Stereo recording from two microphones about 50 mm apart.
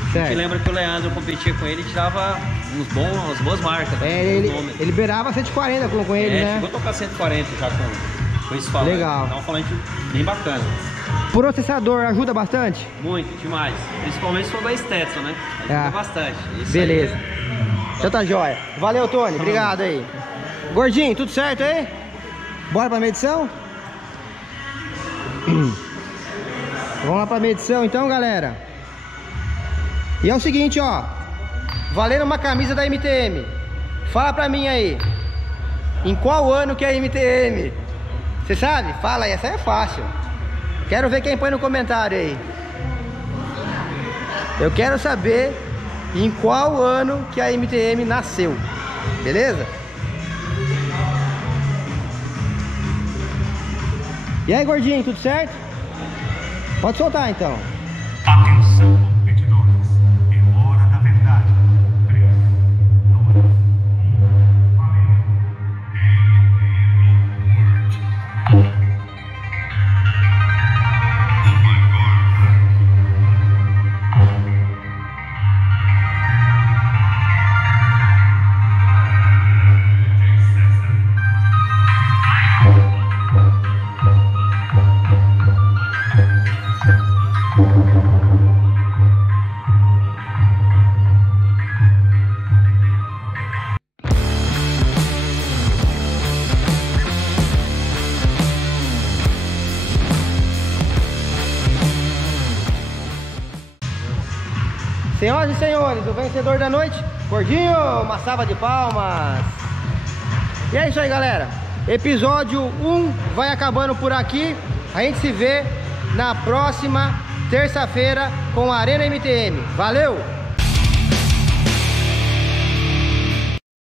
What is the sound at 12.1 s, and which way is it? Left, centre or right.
Speech, right.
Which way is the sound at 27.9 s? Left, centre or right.
Left.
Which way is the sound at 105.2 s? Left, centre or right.
Right.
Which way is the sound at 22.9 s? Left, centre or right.
Right.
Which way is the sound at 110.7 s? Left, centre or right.
Right.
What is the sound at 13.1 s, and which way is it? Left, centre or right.
Speech, right.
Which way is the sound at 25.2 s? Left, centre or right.
Centre.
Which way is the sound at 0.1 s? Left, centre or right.
Centre.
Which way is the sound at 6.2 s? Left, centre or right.
Right.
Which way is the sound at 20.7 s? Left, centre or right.
Centre.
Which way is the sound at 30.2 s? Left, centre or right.
Right.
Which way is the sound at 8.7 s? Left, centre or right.
Right.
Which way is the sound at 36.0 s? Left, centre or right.
Centre.